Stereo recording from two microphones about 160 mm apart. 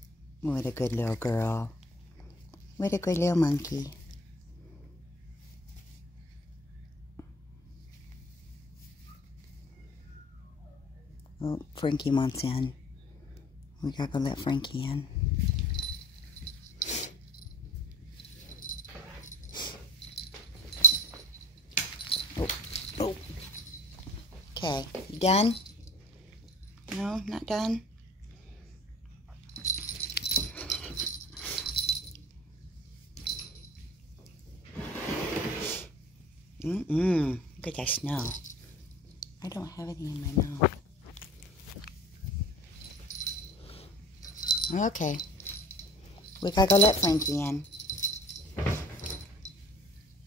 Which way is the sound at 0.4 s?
15° left (ahead or behind).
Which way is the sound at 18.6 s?
60° left (ahead or behind).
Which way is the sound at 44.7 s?
55° left (ahead or behind).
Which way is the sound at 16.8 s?
50° left (ahead or behind).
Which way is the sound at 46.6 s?
35° left (ahead or behind).